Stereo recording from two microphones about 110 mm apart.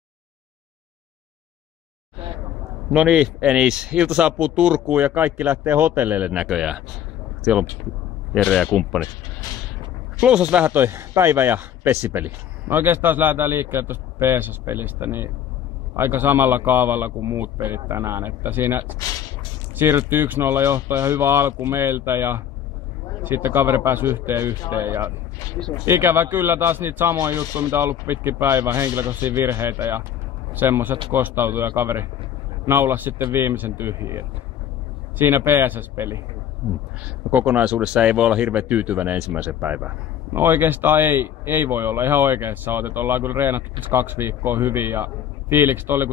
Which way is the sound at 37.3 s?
15° right (ahead or behind).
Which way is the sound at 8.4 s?
5° left (ahead or behind).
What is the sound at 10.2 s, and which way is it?
A man's voice, 10° right (ahead or behind).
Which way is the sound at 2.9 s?
10° right (ahead or behind).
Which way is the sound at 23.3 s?
20° right (ahead or behind).